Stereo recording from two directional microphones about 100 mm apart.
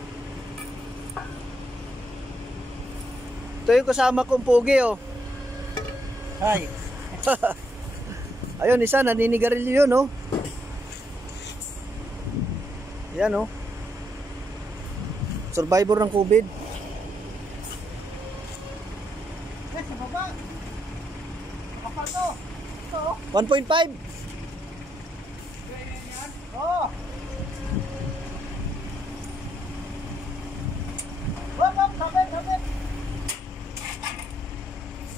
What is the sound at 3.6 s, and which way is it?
Speech, 5° right (ahead or behind).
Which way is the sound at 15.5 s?
35° right (ahead or behind).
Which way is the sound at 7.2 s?
20° right (ahead or behind).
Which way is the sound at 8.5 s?
25° right (ahead or behind).